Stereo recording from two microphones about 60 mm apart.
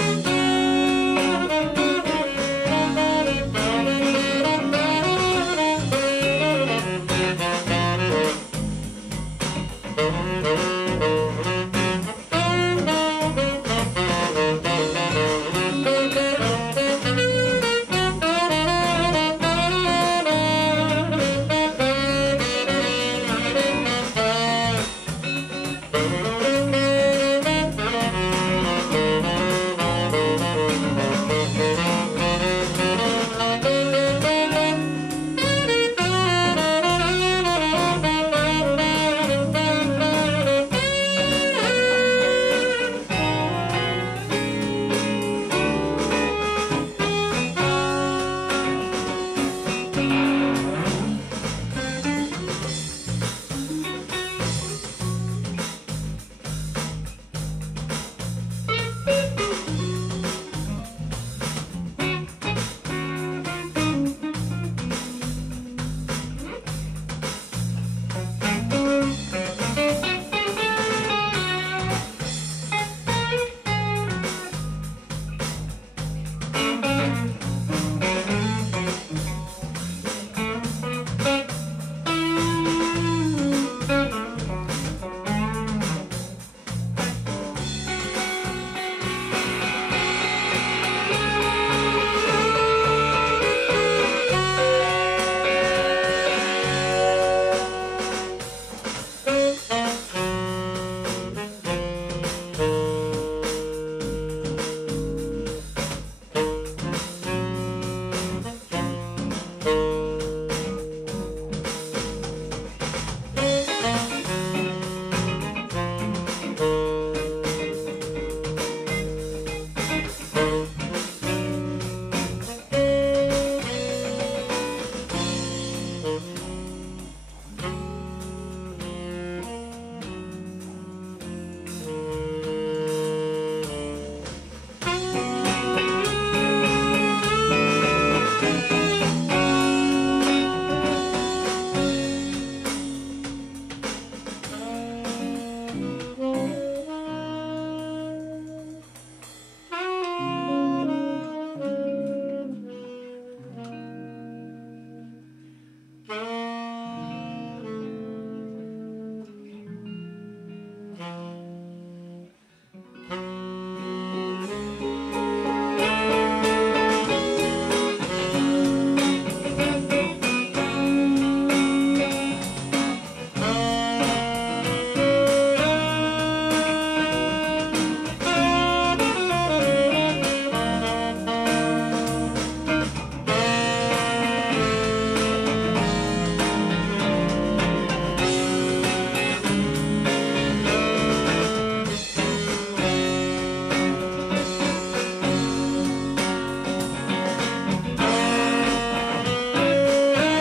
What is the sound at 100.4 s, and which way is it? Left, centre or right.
Music, centre.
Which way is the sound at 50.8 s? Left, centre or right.
Centre.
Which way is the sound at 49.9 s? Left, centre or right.
Centre.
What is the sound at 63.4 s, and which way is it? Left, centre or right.
Music, centre.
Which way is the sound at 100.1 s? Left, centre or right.
Left.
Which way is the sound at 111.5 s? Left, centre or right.
Centre.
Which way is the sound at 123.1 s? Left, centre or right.
Centre.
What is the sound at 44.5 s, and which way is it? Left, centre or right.
Music, centre.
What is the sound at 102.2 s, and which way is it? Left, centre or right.
Music, centre.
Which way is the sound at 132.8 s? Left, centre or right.
Centre.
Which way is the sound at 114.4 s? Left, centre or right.
Centre.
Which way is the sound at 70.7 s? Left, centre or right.
Centre.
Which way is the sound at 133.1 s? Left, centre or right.
Centre.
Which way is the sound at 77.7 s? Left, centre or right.
Centre.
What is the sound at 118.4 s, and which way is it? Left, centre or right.
Music, centre.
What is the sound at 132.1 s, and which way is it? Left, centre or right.
Music, centre.